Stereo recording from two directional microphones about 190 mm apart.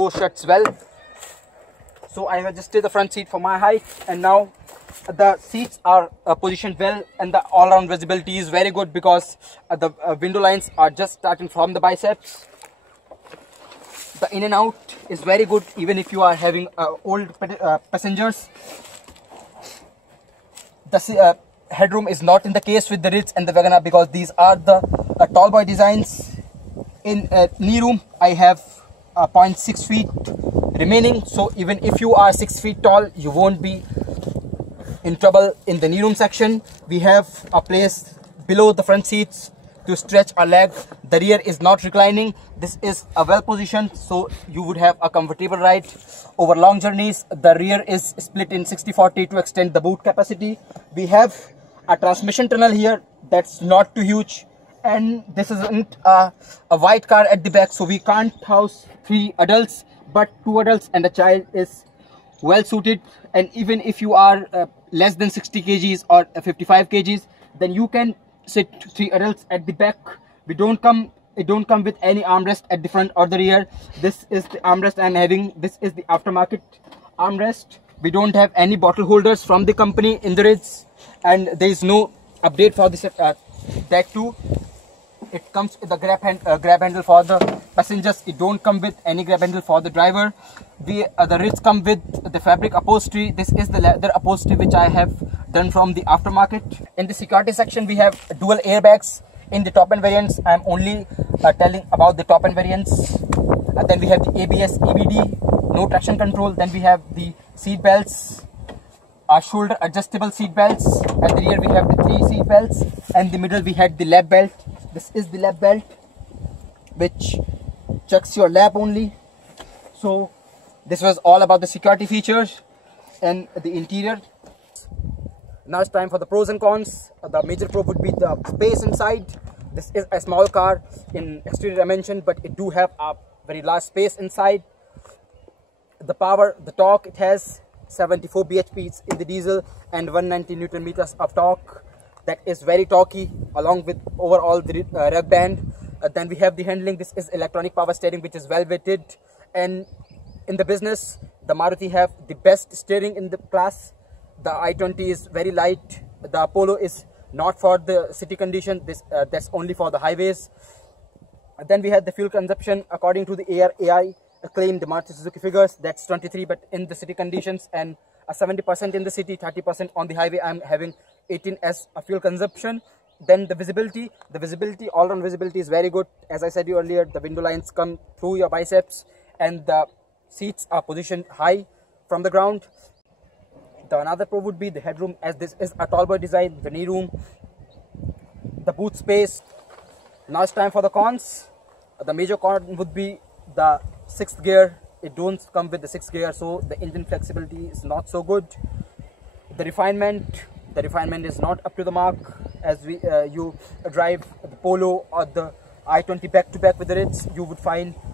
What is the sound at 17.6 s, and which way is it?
Speech, 10° right (ahead or behind).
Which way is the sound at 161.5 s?
10° right (ahead or behind).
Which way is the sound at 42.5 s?
10° right (ahead or behind).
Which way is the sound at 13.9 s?
10° right (ahead or behind).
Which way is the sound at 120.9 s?
5° right (ahead or behind).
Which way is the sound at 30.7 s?
25° right (ahead or behind).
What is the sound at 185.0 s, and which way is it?
Speech, 10° right (ahead or behind).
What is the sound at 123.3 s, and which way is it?
Speech, centre (ahead or behind).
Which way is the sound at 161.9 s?
10° right (ahead or behind).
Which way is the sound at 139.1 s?
15° right (ahead or behind).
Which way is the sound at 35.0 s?
30° right (ahead or behind).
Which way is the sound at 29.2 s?
15° right (ahead or behind).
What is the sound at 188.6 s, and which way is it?
Speech, 10° right (ahead or behind).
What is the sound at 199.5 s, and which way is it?
Speech, 10° right (ahead or behind).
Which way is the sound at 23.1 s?
10° right (ahead or behind).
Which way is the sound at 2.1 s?
5° right (ahead or behind).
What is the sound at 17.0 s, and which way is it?
Speech, 30° right (ahead or behind).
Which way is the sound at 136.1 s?
10° right (ahead or behind).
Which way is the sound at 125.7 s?
15° right (ahead or behind).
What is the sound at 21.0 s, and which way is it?
Speech, 15° right (ahead or behind).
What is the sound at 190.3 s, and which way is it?
Speech, 10° right (ahead or behind).